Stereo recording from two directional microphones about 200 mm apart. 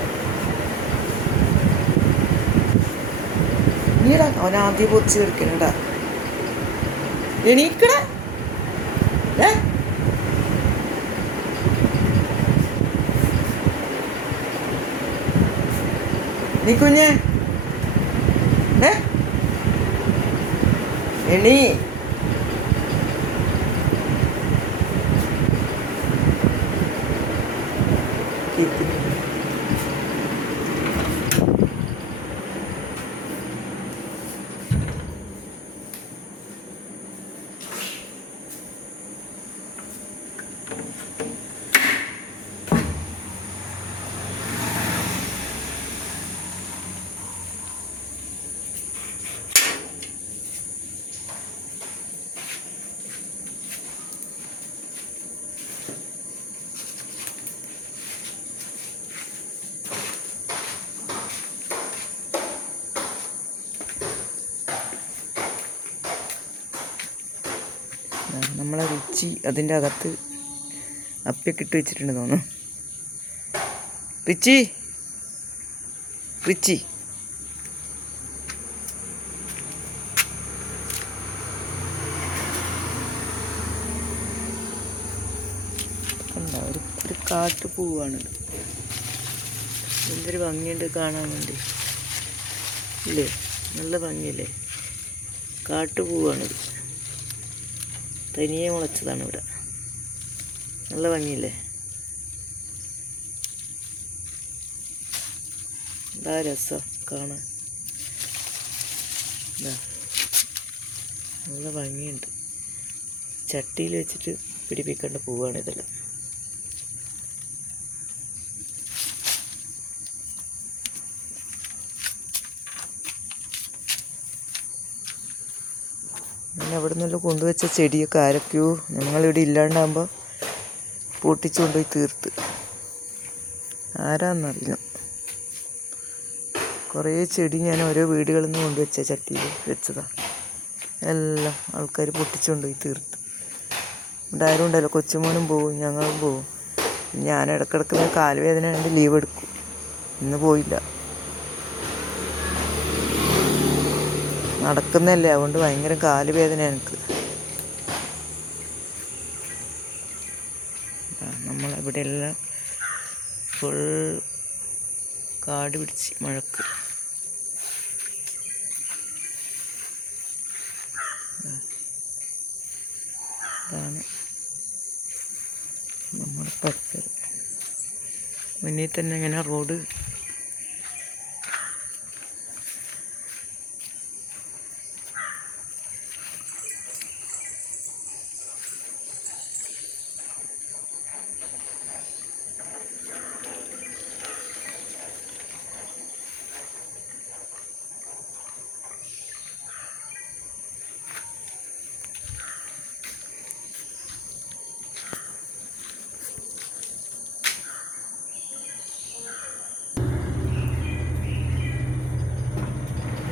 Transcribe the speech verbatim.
നീടാ അവൻ ആദ്യം പൊച്ച് കിടക്കണടാ. എണീക്കട. ഏ നീ കുഞ്ഞെ ഏ എണീ. നമ്മളെ രുചി അതിൻ്റെ അകത്ത് അപ്പിയൊക്കെ ഇട്ട് വെച്ചിട്ടുണ്ട് തോന്നുന്നു. റിച്ചി റിച്ചി എന്താ ഒരു ഒരു കാട്ടുപൂവാണ്. എന്തൊരു ഭംഗിയുണ്ട് കാണാൻ വേണ്ടി ഇല്ലേ? നല്ല ഭംഗിയല്ലേ? കാട്ടുപൂവാണിത്. തനിയെ മുളച്ചതാണ് ഇവിടെ. നല്ല ഭംഗിയില്ലേ? എന്താ രസം കാണാൻ. എന്താ നല്ല ഭംഗിയുണ്ട്. ചട്ടിയിൽ വെച്ചിട്ട് പിടിപ്പിക്കേണ്ട പൂവാണിതെല്ലാം. ഞാൻ അവിടെ നിന്നെല്ലാം കൊണ്ടുവച്ച ചെടിയൊക്കെ ആരൊക്കെയോ ഞങ്ങളിവിടെ ഇല്ലാണ്ടാകുമ്പോൾ പൊട്ടിച്ചു കൊണ്ടുപോയി തീർത്ത്. ആരാന്നറിയില്ല. കുറേ ചെടി ഞാൻ ഓരോ വീടുകളിൽ നിന്ന് കൊണ്ടുവച്ച ചട്ടിയിൽ വെച്ചതാണ്. എല്ലാം ആൾക്കാർ പൊട്ടിച്ചു കൊണ്ടുപോയി തീർത്ത്. ഇവിടെ ആരും ഉണ്ടല്ലോ. കൊച്ചുമോനും പോവും, ഞങ്ങളും പോവും. ഞാൻ ഇടയ്ക്കിടയ്ക്ക് കാലുവേദന ആയതുകൊണ്ട് ലീവ് എടുക്കും. ഇന്ന് പോയില്ല. നടക്കുന്നല്ലേ, അതുകൊണ്ട് ഭയങ്കര കാല് വേദന എനിക്ക്. നമ്മളിവിടെ എല്ലാം ഫുൾ കാട് പിടിച്ച് മഴക്ക്. ഇതാണ് നമ്മുടെ പരിസരം. മുന്നിൽ തന്നെ ഇങ്ങനെ റോഡ്.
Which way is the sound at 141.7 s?
5° right (ahead or behind).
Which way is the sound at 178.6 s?
5° right (ahead or behind).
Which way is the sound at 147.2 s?
15° right (ahead or behind).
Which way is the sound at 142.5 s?
Centre (ahead or behind).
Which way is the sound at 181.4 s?
55° left (ahead or behind).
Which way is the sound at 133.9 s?
10° right (ahead or behind).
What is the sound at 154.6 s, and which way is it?
Speech, 15° right (ahead or behind).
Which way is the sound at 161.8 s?
Centre (ahead or behind).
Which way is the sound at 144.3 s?
20° right (ahead or behind).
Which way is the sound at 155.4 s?
10° right (ahead or behind).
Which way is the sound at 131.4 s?
15° right (ahead or behind).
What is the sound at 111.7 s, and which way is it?
Speech, 10° right (ahead or behind).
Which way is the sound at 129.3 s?
15° right (ahead or behind).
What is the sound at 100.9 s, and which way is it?
Speech, 10° right (ahead or behind).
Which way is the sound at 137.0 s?
15° right (ahead or behind).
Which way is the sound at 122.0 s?
45° left (ahead or behind).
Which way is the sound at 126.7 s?
Centre (ahead or behind).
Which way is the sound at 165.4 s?
5° left (ahead or behind).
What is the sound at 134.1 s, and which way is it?
Speech, 15° right (ahead or behind).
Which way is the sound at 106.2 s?
10° right (ahead or behind).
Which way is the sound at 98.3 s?
5° right (ahead or behind).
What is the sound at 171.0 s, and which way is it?
Crow, 5° right (ahead or behind).